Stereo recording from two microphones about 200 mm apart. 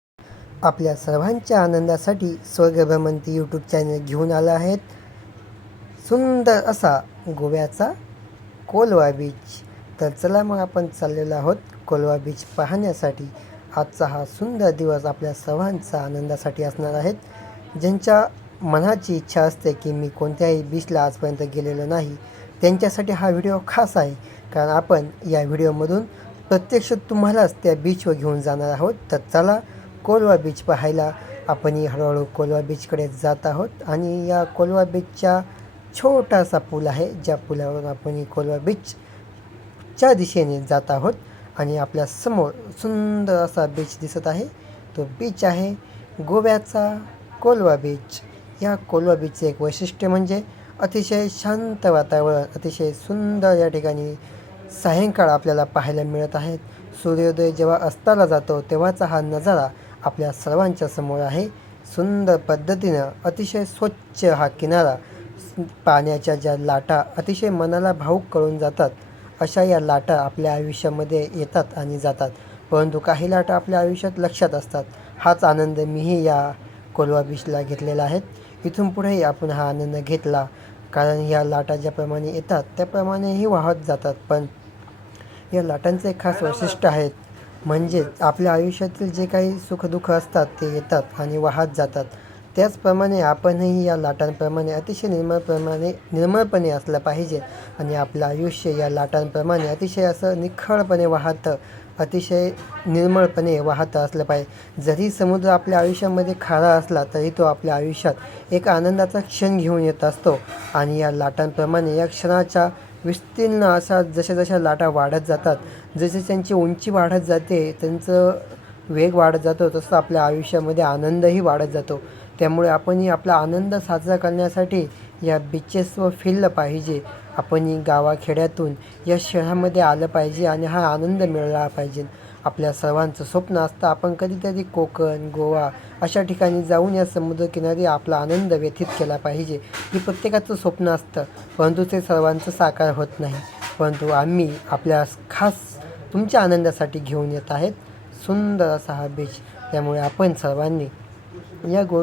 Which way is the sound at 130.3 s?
10° left (ahead or behind).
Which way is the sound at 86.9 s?
10° left (ahead or behind).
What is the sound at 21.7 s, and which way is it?
A man's voice, 15° left (ahead or behind).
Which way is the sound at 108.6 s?
10° left (ahead or behind).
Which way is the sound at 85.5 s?
10° left (ahead or behind).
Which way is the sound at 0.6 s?
20° left (ahead or behind).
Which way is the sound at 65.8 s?
10° left (ahead or behind).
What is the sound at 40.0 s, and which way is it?
A man's voice, 15° left (ahead or behind).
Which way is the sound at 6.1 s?
15° left (ahead or behind).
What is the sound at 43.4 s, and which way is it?
A woman's voice, 15° left (ahead or behind).